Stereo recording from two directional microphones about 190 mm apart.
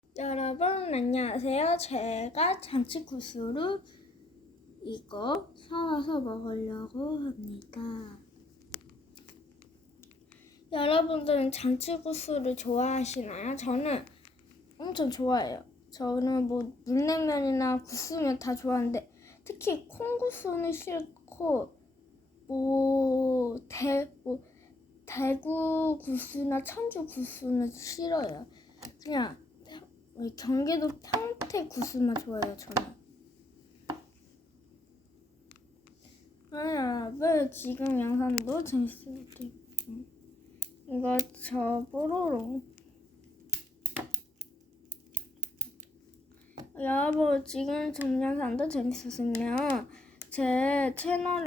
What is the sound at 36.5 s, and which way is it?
A woman's voice, 20° left (ahead or behind).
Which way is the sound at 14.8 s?
20° left (ahead or behind).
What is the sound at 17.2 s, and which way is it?
A woman's voice, 15° left (ahead or behind).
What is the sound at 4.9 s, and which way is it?
Speech, 25° left (ahead or behind).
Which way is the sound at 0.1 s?
35° left (ahead or behind).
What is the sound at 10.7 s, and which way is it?
Speech, 30° left (ahead or behind).